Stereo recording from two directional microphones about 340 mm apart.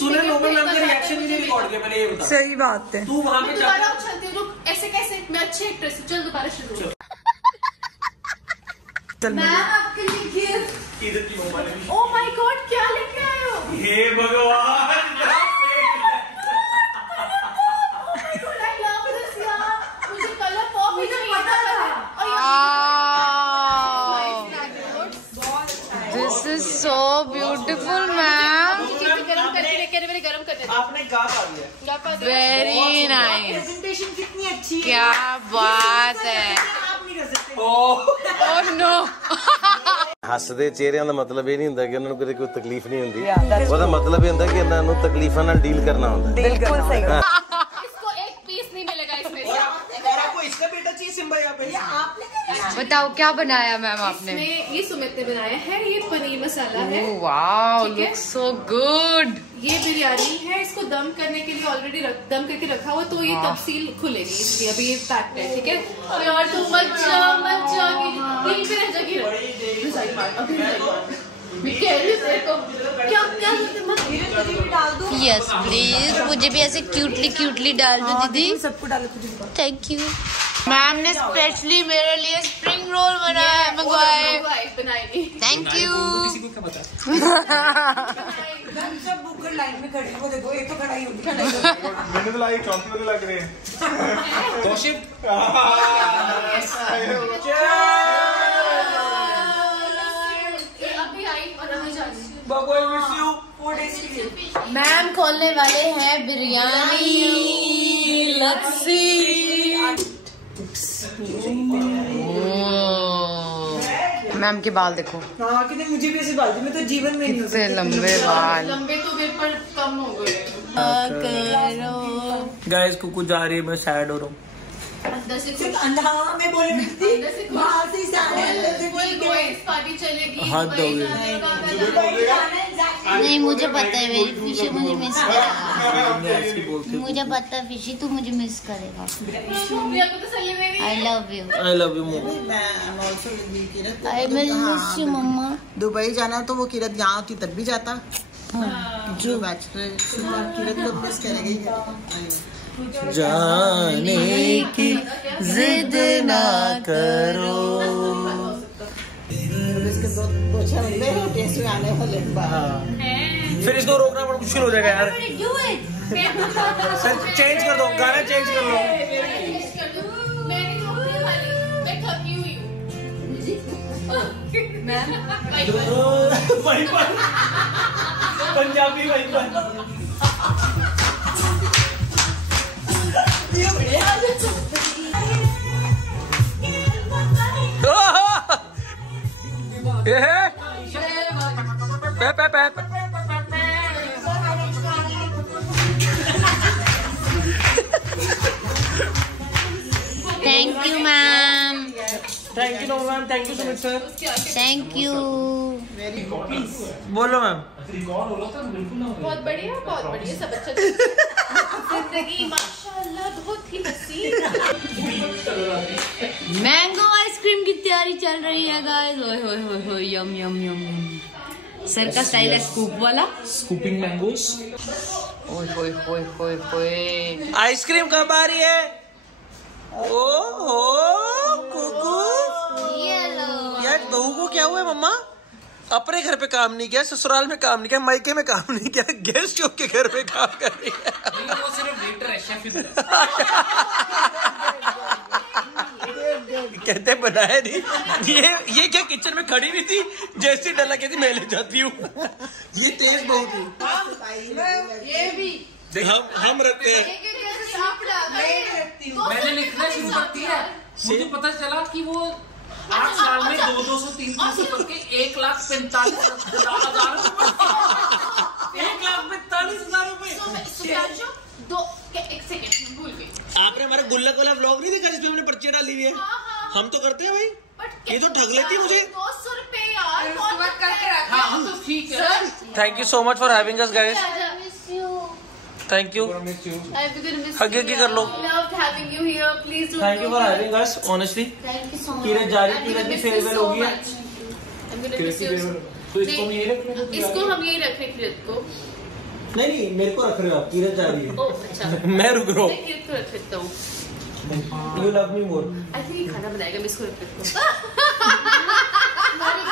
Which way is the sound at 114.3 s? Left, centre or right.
Centre.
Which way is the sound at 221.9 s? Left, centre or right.
Centre.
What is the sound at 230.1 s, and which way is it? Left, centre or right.
Speech, centre.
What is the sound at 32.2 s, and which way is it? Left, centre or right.
Speech, centre.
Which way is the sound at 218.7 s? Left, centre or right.
Left.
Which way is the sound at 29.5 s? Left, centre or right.
Left.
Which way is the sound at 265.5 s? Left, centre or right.
Centre.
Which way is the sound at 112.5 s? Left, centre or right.
Centre.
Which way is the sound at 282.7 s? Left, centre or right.
Centre.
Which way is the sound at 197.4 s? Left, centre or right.
Centre.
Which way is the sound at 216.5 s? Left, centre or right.
Centre.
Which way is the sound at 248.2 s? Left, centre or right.
Centre.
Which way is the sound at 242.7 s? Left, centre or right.
Centre.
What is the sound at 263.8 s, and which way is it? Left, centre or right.
A man's voice, right.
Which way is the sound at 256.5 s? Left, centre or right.
Centre.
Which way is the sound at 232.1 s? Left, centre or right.
Centre.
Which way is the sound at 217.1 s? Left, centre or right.
Centre.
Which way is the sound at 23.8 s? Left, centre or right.
Centre.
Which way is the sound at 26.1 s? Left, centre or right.
Centre.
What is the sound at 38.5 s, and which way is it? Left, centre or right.
Speech, centre.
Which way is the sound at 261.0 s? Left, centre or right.
Right.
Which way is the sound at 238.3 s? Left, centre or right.
Centre.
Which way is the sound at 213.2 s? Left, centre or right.
Centre.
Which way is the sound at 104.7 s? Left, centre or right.
Centre.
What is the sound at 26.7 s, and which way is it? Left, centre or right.
Speech, centre.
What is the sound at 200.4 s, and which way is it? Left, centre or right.
Child singing, centre.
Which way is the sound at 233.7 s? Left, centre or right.
Centre.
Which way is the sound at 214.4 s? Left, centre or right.
Centre.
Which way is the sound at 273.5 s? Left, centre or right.
Centre.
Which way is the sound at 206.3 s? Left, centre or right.
Centre.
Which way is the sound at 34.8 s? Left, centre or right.
Centre.